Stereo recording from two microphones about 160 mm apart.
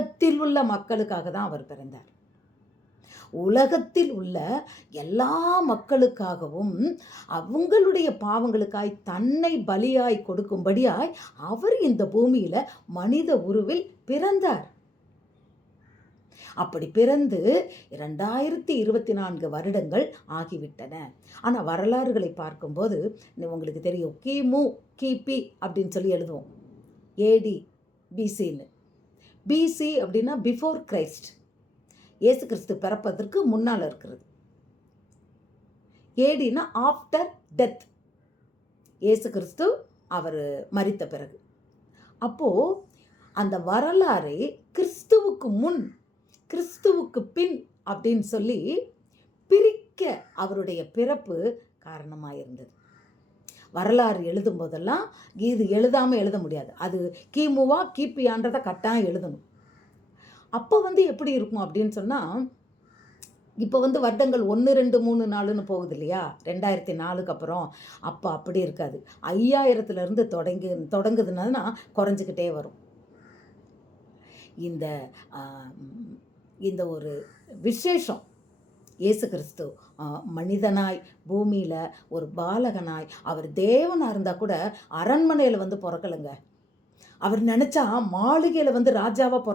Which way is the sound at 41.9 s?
20° left (ahead or behind).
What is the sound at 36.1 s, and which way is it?
Speech, 15° left (ahead or behind).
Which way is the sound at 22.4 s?
15° left (ahead or behind).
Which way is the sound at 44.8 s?
20° left (ahead or behind).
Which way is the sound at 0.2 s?
20° left (ahead or behind).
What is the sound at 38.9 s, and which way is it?
Speech, 15° left (ahead or behind).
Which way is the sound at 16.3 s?
20° left (ahead or behind).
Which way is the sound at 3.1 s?
20° left (ahead or behind).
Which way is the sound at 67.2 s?
15° left (ahead or behind).